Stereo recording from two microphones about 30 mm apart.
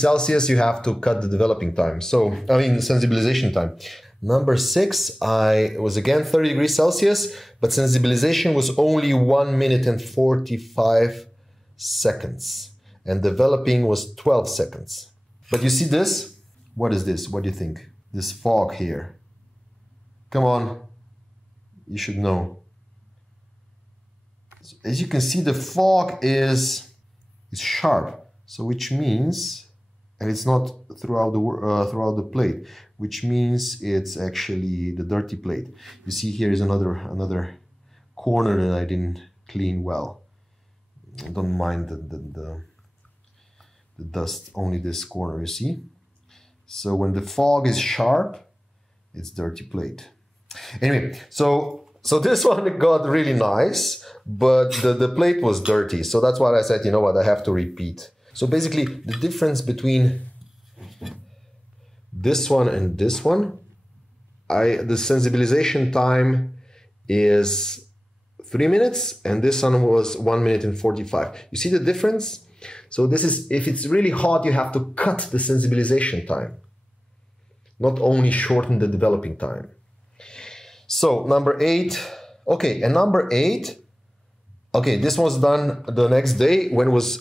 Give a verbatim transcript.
Celsius, you have to cut the developing time. So, I mean, sensibilization time. Number six, I was again thirty degrees Celsius, but sensibilization was only one minute and forty-five seconds. And developing was twelve seconds. But you see this? What is this? What do you think? This fog here. Come on. You should know. So as you can see, the fog is, is sharp. So which means, and it's not throughout the, uh, throughout the plate, which means it's actually the dirty plate. You see here is another, another corner that I didn't clean well. I don't mind the, the, the, the dust, only this corner, you see. So when the fog is sharp, it's dirty plate. Anyway, so so this one got really nice, but the, the plate was dirty. So that's why I said, you know what, I have to repeat. So basically the difference between this one and this one, I the sensibilization time is three minutes and this one was one minute and forty-five. You see the difference? So this is, if it's really hot, you have to cut the sensibilization time, not only shorten the developing time. So number eight, okay, and number eight, okay, this was done the next day when it was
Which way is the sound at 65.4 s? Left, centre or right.
Centre.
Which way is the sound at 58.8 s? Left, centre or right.
Centre.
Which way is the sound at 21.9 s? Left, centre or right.
Centre.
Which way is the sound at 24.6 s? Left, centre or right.
Centre.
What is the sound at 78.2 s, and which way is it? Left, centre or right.
Speech, left.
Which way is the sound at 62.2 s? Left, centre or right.
Centre.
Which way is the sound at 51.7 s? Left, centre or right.
Centre.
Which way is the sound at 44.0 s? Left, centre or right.
Centre.